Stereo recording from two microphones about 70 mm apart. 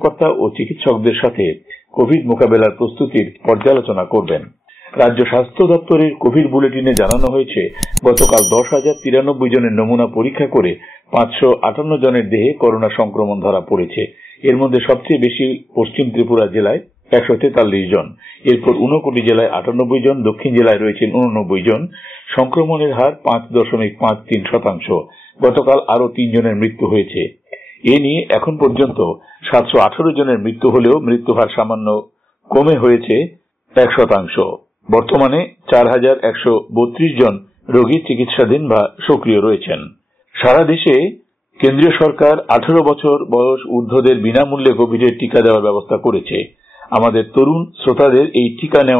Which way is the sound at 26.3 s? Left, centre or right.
Centre.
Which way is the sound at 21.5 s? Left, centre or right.
Centre.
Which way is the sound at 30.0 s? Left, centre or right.
Centre.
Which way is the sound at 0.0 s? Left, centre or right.
Centre.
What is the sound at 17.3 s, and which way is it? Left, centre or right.
A man's voice, centre.